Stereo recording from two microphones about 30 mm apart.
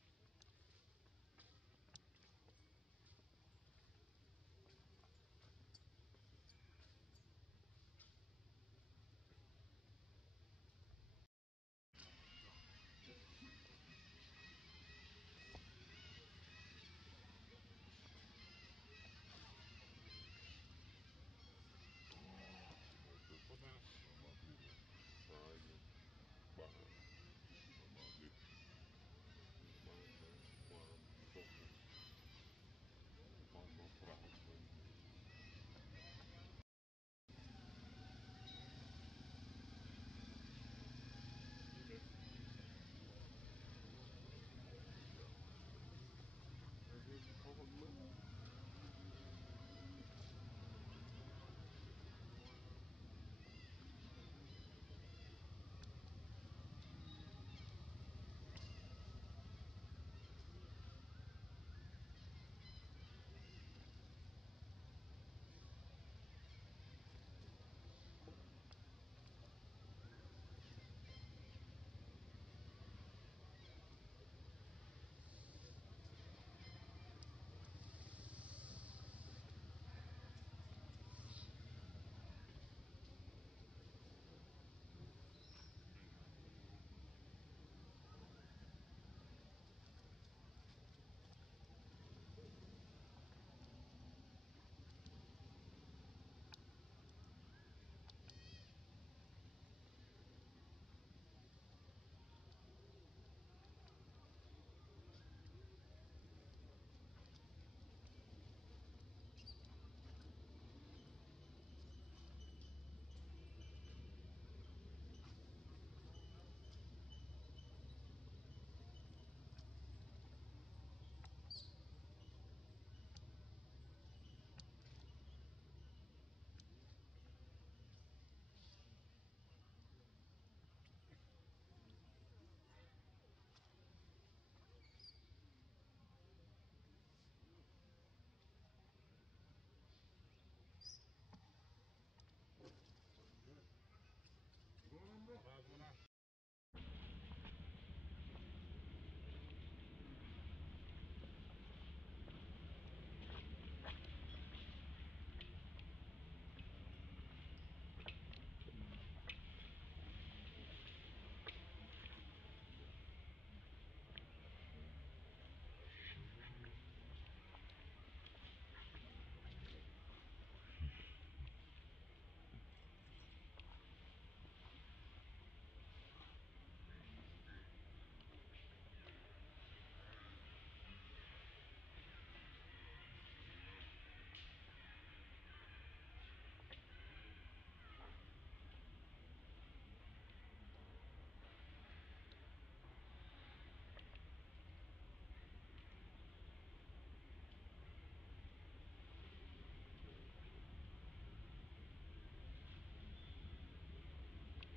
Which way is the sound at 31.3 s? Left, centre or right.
Centre.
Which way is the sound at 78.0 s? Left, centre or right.
Right.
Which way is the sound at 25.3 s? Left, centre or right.
Centre.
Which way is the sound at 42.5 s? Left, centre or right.
Centre.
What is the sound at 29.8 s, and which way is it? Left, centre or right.
Music, centre.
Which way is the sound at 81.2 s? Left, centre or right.
Right.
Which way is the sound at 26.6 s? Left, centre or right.
Centre.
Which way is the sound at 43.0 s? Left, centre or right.
Left.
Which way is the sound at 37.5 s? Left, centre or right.
Centre.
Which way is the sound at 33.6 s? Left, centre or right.
Centre.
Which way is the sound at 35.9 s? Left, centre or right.
Centre.